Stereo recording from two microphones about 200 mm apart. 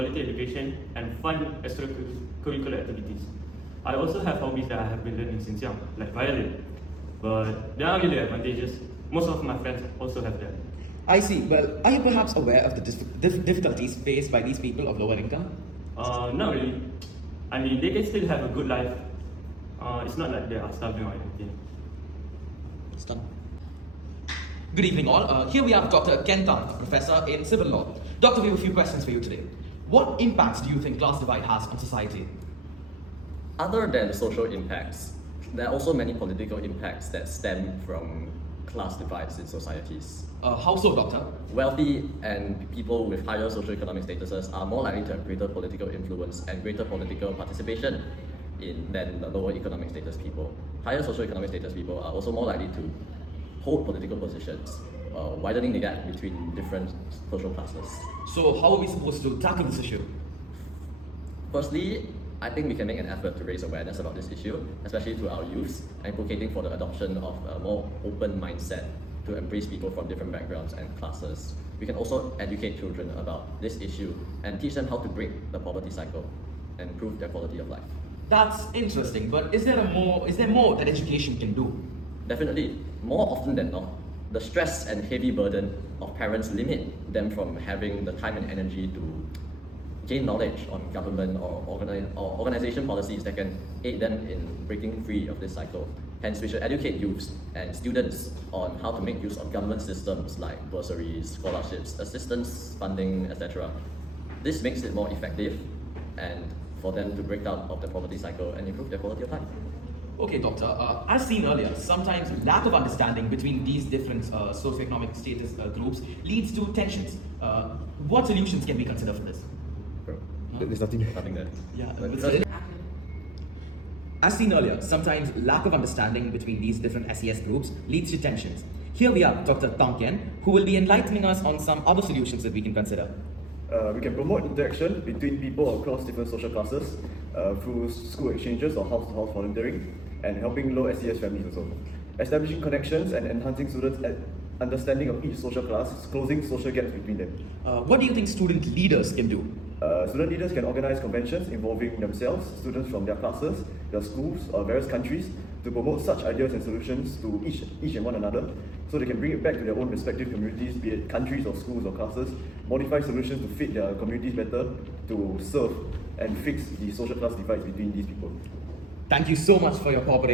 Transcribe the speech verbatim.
quality education and fun extracurricular activities. I also have hobbies that I have been learning since young, like violin, but they aren't really advantageous. Most of my friends also have them. I see. Well, are you perhaps aware of the dif difficulties faced by these people of lower income? Uh, not really. I mean, they can still have a good life. Uh, it's not like they are starving or anything. Stop. Good evening all. Uh, here we have Doctor Ken Tan, a professor in civil law. Doctor, we have a few questions for you today. What impacts do you think class divide has on society? Other than social impacts, there are also many political impacts that stem from class divides in societies. Uh, how so, Doctor? Wealthy and people with higher socioeconomic statuses are more likely to have greater political influence and greater political participation in than the lower economic status people. Higher socioeconomic status people are also more likely to hold political positions, uh, widening the gap between different social classes. So how are we supposed to tackle this issue? Firstly, I think we can make an effort to raise awareness about this issue, especially to our youths, advocating for the adoption of a more open mindset to embrace people from different backgrounds and classes. We can also educate children about this issue and teach them how to break the poverty cycle and improve their quality of life. That's interesting, but is there a more is there more that education can do? Definitely. More often than not, the stress and heavy burden of parents limit them from having the time and energy to gain knowledge on government or, organi or organization policies that can aid them in breaking free of this cycle. Hence, we should educate youths and students on how to make use of government systems like bursaries, scholarships, assistance, funding, et cetera. This makes it more effective and for them to break out of the poverty cycle and improve their quality of life. Okay, Doctor, uh, as seen earlier, sometimes lack of understanding between these different uh, socioeconomic status uh, groups leads to tensions. Uh, what solutions can be considered for this? There's nothing, nothing there. Yeah. As seen earlier, sometimes lack of understanding between these different S E S groups leads to tensions. Here we have Doctor Tang Ken, who will be enlightening us on some other solutions that we can consider. Uh, we can promote interaction between people across different social classes uh, through school exchanges or house-to-house volunteering, and helping low S E S families also. Establishing connections and enhancing students' understanding of each social class, closing social gaps between them. Uh, what do you think student leaders can do? Uh, student leaders can organize conventions involving themselves, students from their classes, their schools, or various countries to promote such ideas and solutions to each, each and one another, so they can bring it back to their own respective communities, be it countries or schools or classes, modify solutions to fit their communities better, to serve and fix the social class divides between these people. Thank you so much for your cooperation.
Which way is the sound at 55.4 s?
Centre (ahead or behind).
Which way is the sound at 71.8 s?
Centre (ahead or behind).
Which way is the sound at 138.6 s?
5° left (ahead or behind).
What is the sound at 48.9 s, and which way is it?
A man's voice, centre (ahead or behind).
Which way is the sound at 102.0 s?
Centre (ahead or behind).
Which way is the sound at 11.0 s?
40° right (ahead or behind).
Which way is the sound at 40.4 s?
35° right (ahead or behind).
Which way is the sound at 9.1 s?
5° left (ahead or behind).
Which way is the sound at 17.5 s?
5° left (ahead or behind).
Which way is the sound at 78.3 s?
35° right (ahead or behind).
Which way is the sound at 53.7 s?
Centre (ahead or behind).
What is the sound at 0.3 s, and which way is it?
A man's voice, 5° left (ahead or behind).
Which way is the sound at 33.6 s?
Centre (ahead or behind).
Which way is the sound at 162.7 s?
5° left (ahead or behind).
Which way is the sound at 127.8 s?
40° right (ahead or behind).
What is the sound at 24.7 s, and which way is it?
A man's voice, 35° right (ahead or behind).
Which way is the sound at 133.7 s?
5° left (ahead or behind).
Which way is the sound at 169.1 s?
45° right (ahead or behind).